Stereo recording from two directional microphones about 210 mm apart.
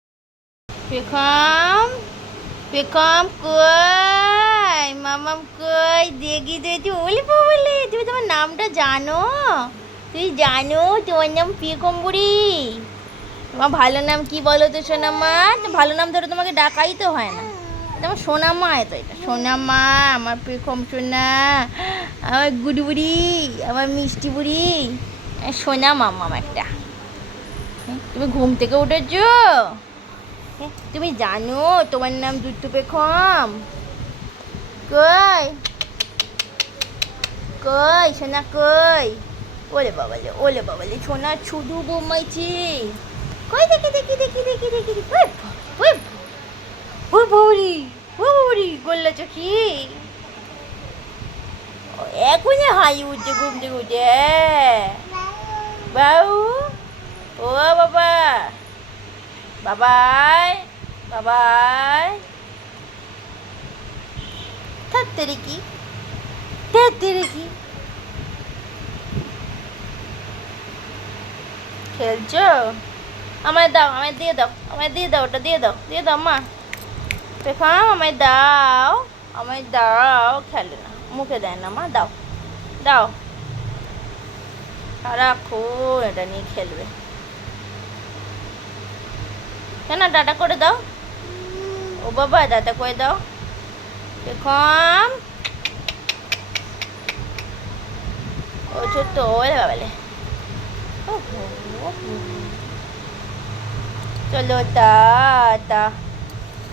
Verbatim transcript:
Beckham, Beckham কই মামাম কই দেখি তুই তুই বলি বলি তুমি তোমার নামটা জানো? তুই জানো তোমার নাম পেখম বুড়ি? তোমার ভালো নাম কি বলো তো সোনামা? ভালো নাম ধরে তোমাকে ডাকাই তো হয় না, তোমার সোনামা এতো এটা সোনামা, আমার পেখম সোনা, আমার গুডু বুড়ি, আমার মিষ্টি বুড়ি, সোনা মামাম একটা। তুমি ঘুম থেকে উঠেছো? তুমি জানো তোমার নাম দুট্টু পেখম? কই কই সোনা কই? ওলে বাবালে ওলে বাবালে সোনা শুধু ঘুমাইছি। কই দেখি দেখি দেখি দেখি দেখি দেখি ওই ও বৌরি ও বৌরি গোল্লা চোখি এখনই হাই উঠছে ঘুম থেকে উঠে। বাবু ও বাবা বাবাই বাবাই থাকতে রে কি থাকতে রে কি খেলছো? আমায় দাও, আমায় দিয়ে দাও, আমায় দিয়ে দাও, ওটা দিয়ে দাও, দিয়ে দাও মা। পেখম আমায় দাও, আমায় দাও। খেলে না, মুখে দেয় না মা, দাও দাও। সারাক্ষণ এটা নিয়ে খেলবে। কেন ডাটা করে দাও? ও বাবা ডাটা করে দাও। পেখম ও ছোট্ট ওলে বাবালে চলো টা টা।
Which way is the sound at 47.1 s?
10° right (ahead or behind).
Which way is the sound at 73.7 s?
Centre (ahead or behind).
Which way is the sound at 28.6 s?
5° right (ahead or behind).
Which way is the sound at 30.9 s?
10° right (ahead or behind).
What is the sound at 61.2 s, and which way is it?
A child's voice, 5° right (ahead or behind).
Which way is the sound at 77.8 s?
30° right (ahead or behind).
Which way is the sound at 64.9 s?
5° right (ahead or behind).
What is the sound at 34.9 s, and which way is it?
A child's voice, 15° right (ahead or behind).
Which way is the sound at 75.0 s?
30° right (ahead or behind).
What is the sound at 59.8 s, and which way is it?
A child's voice, 5° right (ahead or behind).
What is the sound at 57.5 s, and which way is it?
A child's voice, 5° right (ahead or behind).